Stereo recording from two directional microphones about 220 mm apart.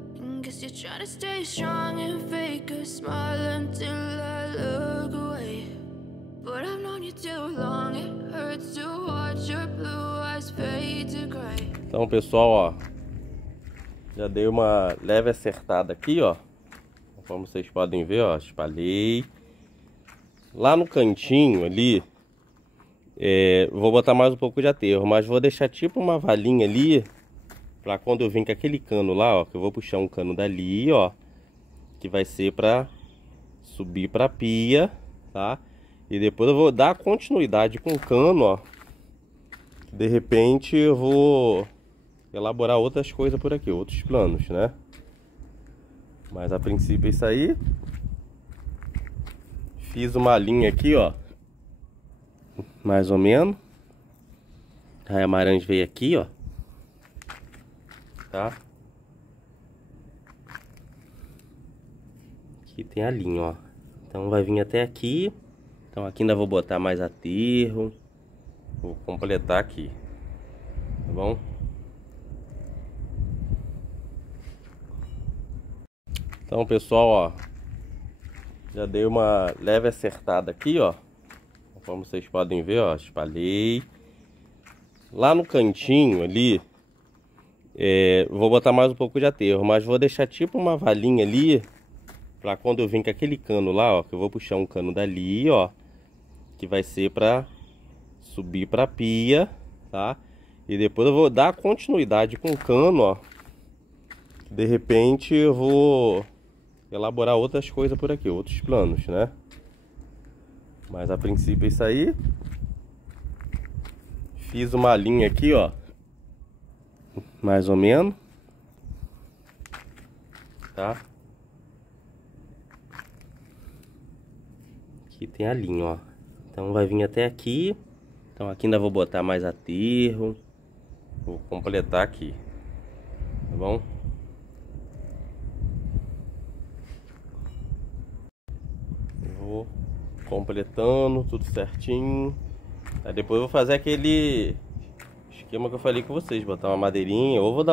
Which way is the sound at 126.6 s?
Centre (ahead or behind).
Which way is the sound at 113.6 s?
15° left (ahead or behind).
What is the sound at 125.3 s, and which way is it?
Speech, centre (ahead or behind).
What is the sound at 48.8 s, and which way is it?
Walk, 15° left (ahead or behind).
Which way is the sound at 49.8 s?
Centre (ahead or behind).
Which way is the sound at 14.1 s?
10° left (ahead or behind).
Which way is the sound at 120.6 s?
Centre (ahead or behind).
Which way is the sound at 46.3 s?
Centre (ahead or behind).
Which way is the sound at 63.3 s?
5° right (ahead or behind).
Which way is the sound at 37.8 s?
20° left (ahead or behind).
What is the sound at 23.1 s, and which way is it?
Speech, centre (ahead or behind).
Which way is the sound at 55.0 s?
Centre (ahead or behind).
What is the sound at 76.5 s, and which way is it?
Speech, centre (ahead or behind).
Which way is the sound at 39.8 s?
Centre (ahead or behind).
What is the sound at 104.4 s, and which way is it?
Speech, centre (ahead or behind).